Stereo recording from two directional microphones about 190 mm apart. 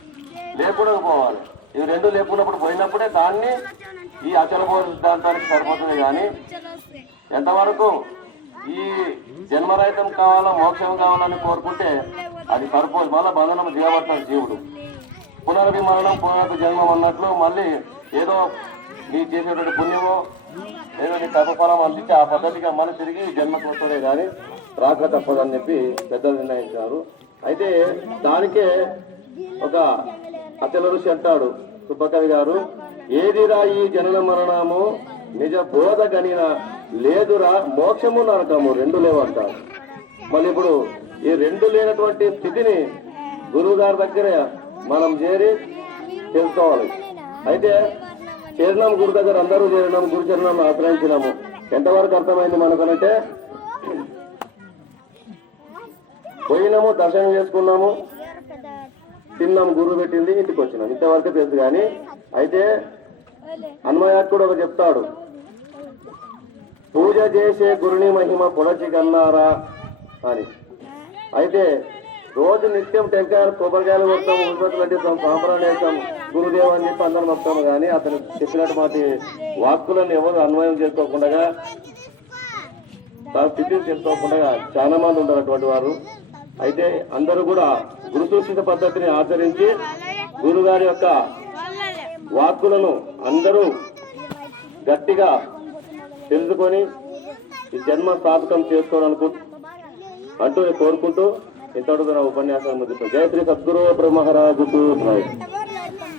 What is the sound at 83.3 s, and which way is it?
A man's voice, 35° right (ahead or behind).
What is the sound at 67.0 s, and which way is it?
A man's voice, 45° right (ahead or behind).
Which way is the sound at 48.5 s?
50° right (ahead or behind).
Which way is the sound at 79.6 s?
40° right (ahead or behind).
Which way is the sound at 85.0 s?
40° right (ahead or behind).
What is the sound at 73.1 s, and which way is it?
A man's voice, 45° right (ahead or behind).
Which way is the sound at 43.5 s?
50° right (ahead or behind).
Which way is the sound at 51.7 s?
45° right (ahead or behind).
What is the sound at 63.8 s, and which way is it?
A man's voice, 45° right (ahead or behind).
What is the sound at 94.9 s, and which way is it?
A man's voice, 35° right (ahead or behind).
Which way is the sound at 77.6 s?
50° right (ahead or behind).